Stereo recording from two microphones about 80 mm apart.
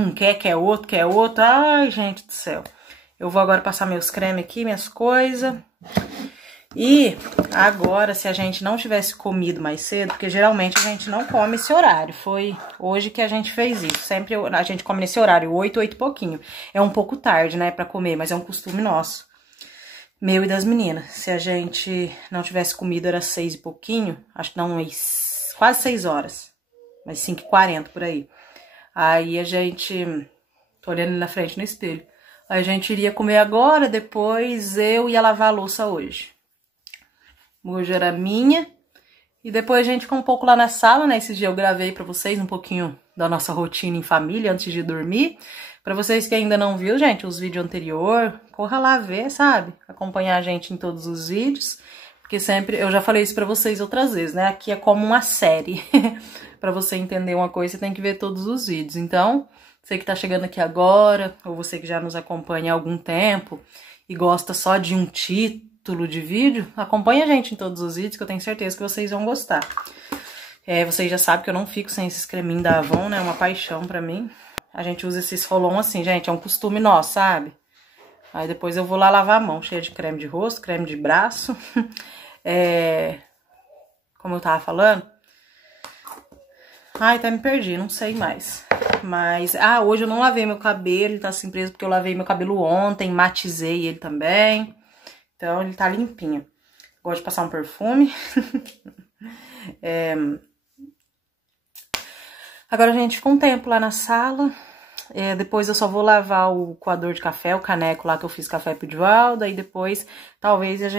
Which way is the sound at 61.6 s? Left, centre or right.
Right.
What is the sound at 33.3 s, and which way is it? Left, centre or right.
Speech, right.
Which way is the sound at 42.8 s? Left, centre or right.
Right.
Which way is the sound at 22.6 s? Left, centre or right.
Centre.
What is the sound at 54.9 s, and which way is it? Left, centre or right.
Speech, centre.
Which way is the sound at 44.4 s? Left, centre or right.
Right.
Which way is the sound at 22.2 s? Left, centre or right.
Right.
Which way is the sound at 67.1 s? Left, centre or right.
Centre.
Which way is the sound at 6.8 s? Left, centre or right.
Centre.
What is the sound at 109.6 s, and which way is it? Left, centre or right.
A woman's voice, centre.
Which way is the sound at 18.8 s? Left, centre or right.
Right.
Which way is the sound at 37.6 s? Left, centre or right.
Right.